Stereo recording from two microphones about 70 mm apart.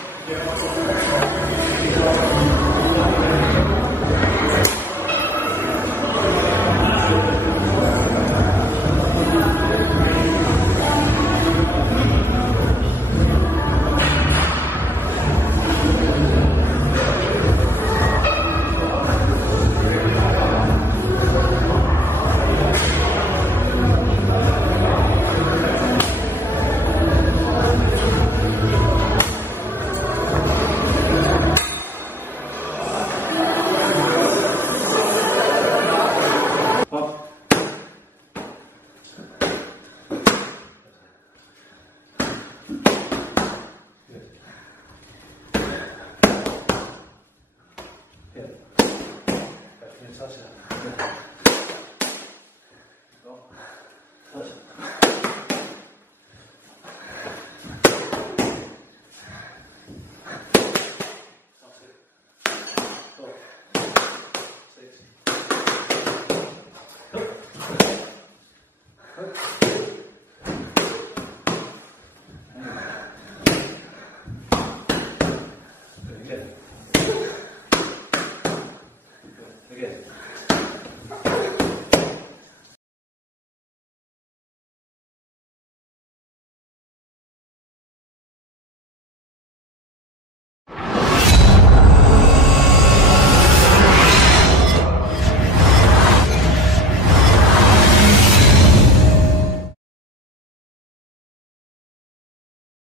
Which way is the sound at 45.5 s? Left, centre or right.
Left.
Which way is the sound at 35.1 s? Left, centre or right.
Left.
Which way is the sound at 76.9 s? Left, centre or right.
Left.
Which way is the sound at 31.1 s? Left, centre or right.
Left.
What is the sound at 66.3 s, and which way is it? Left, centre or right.
Fireworks, left.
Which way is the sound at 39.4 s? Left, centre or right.
Left.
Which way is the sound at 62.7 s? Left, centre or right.
Left.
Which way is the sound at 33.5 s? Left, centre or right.
Left.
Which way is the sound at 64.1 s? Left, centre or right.
Left.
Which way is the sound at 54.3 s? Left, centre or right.
Left.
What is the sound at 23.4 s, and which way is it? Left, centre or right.
Music, left.